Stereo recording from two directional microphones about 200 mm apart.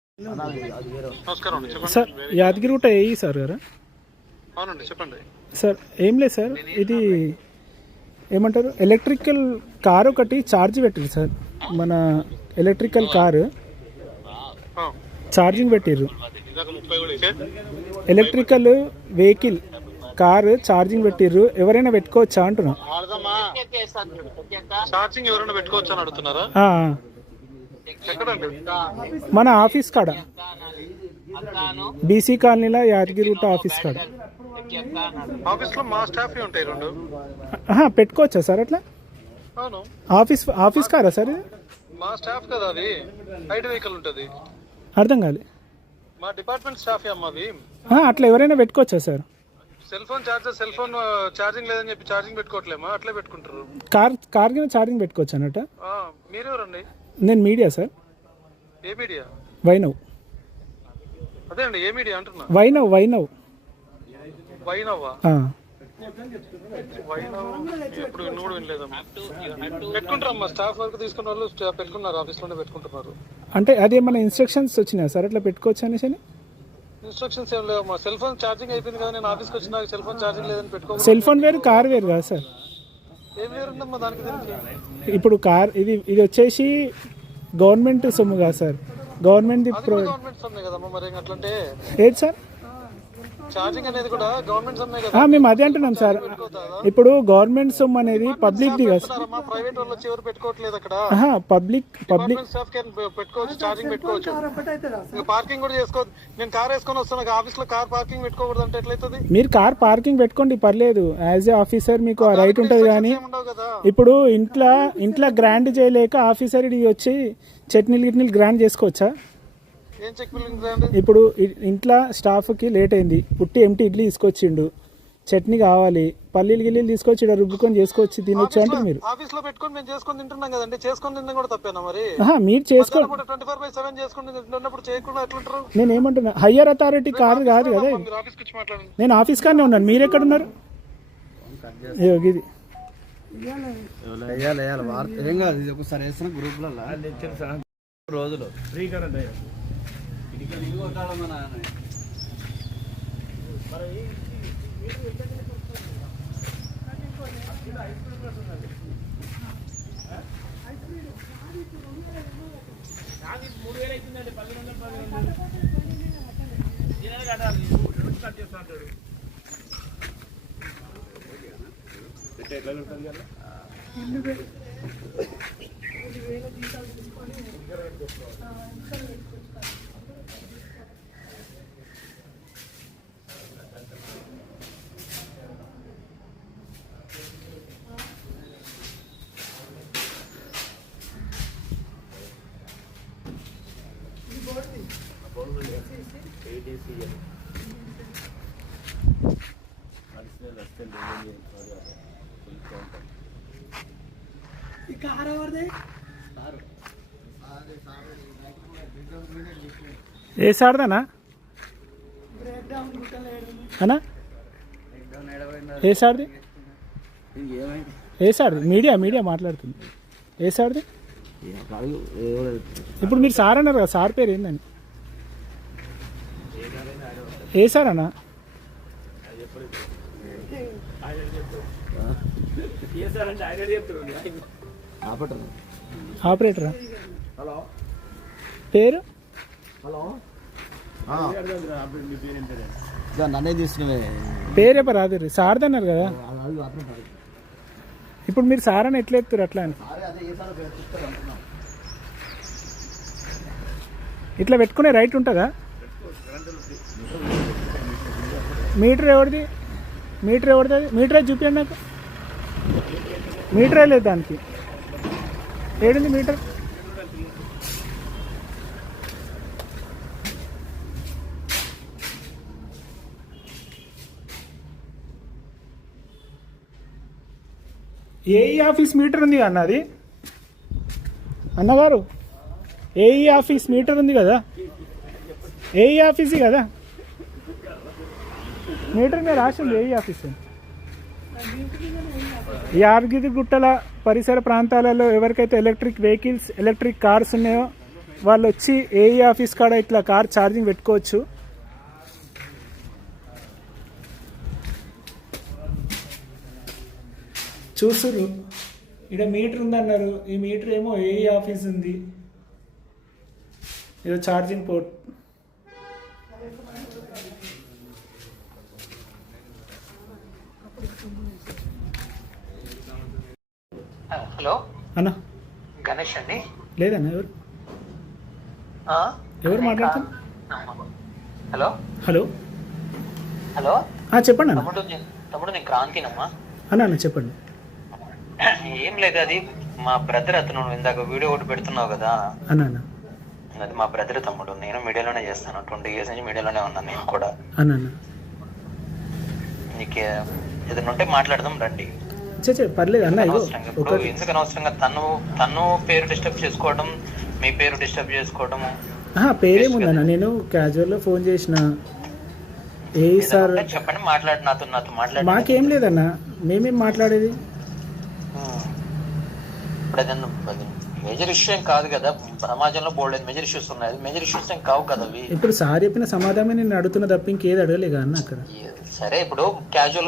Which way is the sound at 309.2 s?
35° left (ahead or behind).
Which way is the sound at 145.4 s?
45° right (ahead or behind).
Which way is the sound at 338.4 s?
5° left (ahead or behind).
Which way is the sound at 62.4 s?
20° right (ahead or behind).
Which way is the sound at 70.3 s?
30° right (ahead or behind).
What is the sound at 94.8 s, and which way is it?
Speech, 20° right (ahead or behind).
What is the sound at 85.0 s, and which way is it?
Speech, 25° right (ahead or behind).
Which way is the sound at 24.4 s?
10° right (ahead or behind).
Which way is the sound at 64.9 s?
5° right (ahead or behind).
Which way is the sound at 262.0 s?
10° right (ahead or behind).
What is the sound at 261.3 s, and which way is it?
Speech, 20° right (ahead or behind).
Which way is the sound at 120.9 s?
20° right (ahead or behind).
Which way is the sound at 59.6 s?
25° right (ahead or behind).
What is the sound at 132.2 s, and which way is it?
Speech, 20° right (ahead or behind).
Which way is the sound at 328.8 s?
10° right (ahead or behind).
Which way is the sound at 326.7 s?
10° left (ahead or behind).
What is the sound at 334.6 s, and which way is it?
A man's voice, 5° left (ahead or behind).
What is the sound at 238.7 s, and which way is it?
Speech, 25° right (ahead or behind).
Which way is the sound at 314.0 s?
5° left (ahead or behind).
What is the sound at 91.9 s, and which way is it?
Speech, 20° right (ahead or behind).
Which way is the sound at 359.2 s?
5° right (ahead or behind).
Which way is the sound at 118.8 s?
25° right (ahead or behind).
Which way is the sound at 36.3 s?
15° left (ahead or behind).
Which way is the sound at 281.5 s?
20° right (ahead or behind).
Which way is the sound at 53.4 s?
25° right (ahead or behind).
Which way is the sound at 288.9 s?
10° right (ahead or behind).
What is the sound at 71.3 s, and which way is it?
Speech, 25° right (ahead or behind).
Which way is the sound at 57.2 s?
20° right (ahead or behind).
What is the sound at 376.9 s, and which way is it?
Speech, 5° right (ahead or behind).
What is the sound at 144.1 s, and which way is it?
Speech, 20° right (ahead or behind).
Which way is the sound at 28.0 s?
20° right (ahead or behind).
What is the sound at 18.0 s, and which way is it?
Speech, 15° right (ahead or behind).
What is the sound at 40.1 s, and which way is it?
Speech, 20° right (ahead or behind).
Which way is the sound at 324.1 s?
10° right (ahead or behind).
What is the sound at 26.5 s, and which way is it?
A man's voice, centre (ahead or behind).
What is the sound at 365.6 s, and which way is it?
Speech, 10° right (ahead or behind).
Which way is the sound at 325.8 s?
10° right (ahead or behind).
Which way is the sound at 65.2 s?
20° right (ahead or behind).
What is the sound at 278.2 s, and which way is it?
Speech, 35° left (ahead or behind).